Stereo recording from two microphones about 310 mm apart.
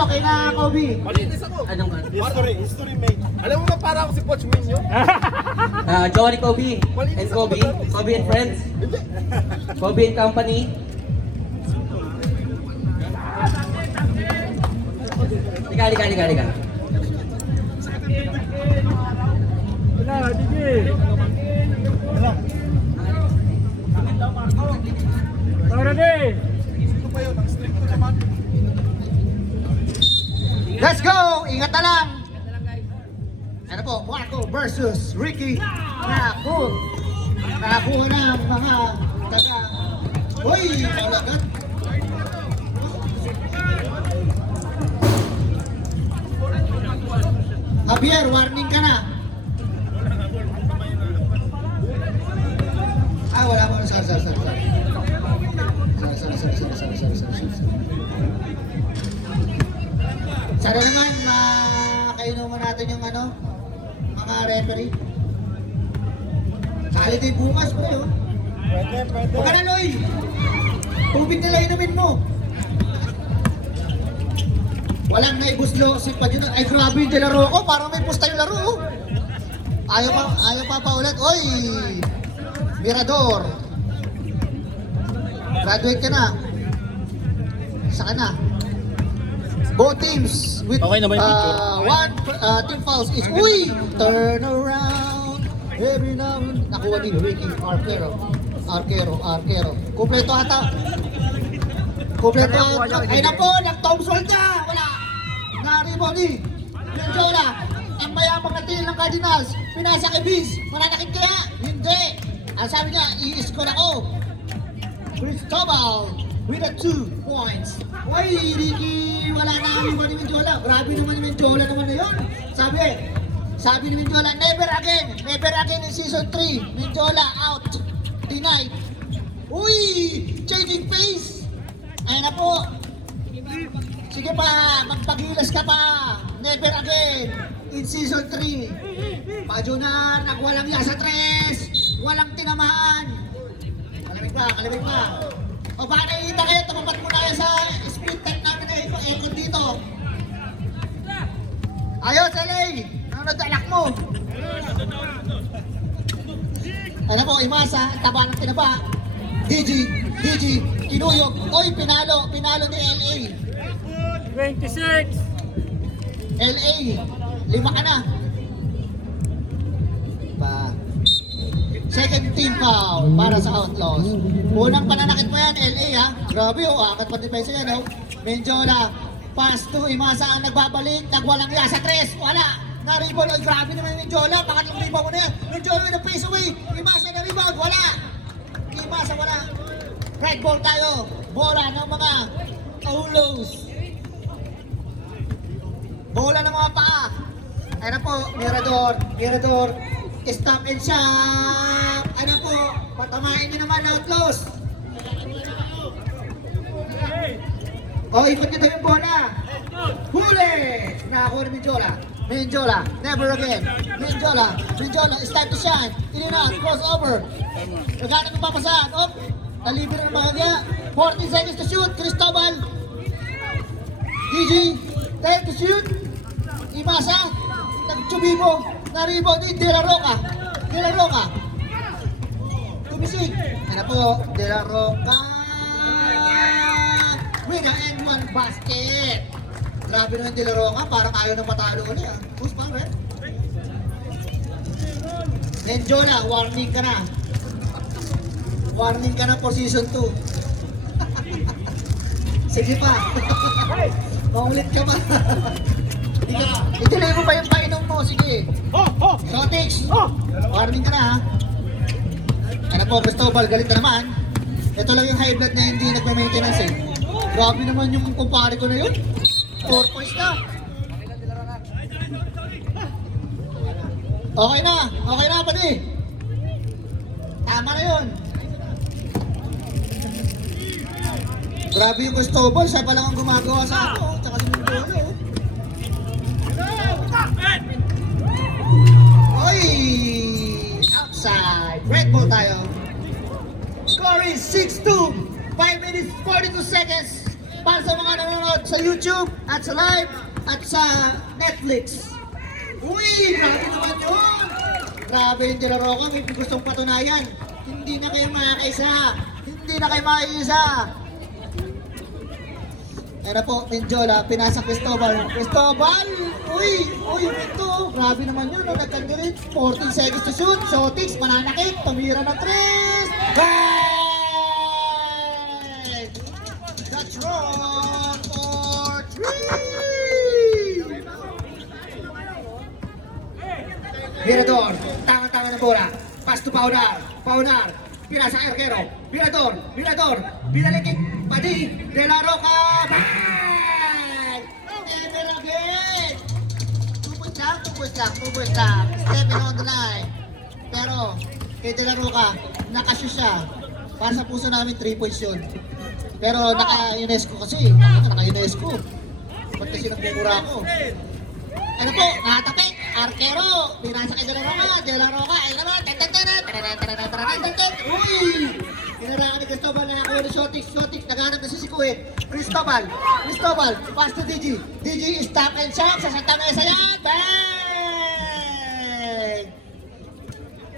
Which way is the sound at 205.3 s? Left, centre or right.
Centre.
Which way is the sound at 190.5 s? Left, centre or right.
Right.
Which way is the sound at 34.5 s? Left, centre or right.
Centre.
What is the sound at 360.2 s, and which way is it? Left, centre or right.
A man's voice, centre.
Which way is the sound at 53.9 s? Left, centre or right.
Centre.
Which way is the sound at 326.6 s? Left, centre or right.
Right.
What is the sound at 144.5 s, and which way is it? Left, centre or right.
Speech, centre.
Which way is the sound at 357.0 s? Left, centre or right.
Centre.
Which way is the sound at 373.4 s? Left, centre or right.
Centre.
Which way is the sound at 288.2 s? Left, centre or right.
Right.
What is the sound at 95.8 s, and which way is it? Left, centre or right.
A man's voice, centre.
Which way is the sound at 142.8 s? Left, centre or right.
Centre.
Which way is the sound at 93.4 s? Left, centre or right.
Centre.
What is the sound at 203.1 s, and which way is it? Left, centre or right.
A woman's voice, centre.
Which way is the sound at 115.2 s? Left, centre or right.
Centre.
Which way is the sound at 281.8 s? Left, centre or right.
Right.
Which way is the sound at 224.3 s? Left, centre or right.
Centre.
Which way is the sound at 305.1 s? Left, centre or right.
Centre.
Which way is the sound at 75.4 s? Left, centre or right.
Centre.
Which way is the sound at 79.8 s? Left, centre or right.
Centre.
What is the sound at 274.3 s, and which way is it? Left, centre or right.
Speech, right.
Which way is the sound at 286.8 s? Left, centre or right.
Centre.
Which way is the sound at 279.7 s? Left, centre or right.
Left.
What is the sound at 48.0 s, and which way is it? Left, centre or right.
Speech, centre.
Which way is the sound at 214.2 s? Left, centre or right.
Centre.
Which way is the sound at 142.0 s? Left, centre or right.
Centre.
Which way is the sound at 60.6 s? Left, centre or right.
Centre.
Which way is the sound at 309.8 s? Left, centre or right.
Centre.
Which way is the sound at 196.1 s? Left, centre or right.
Right.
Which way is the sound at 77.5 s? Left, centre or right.
Centre.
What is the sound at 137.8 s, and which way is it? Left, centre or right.
Music, centre.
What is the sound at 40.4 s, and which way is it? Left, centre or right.
A man's voice, centre.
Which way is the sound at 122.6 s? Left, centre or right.
Centre.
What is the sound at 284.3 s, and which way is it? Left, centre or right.
Music, centre.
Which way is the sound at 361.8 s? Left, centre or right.
Right.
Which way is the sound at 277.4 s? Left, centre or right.
Right.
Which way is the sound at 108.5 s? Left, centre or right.
Centre.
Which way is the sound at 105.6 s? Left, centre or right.
Centre.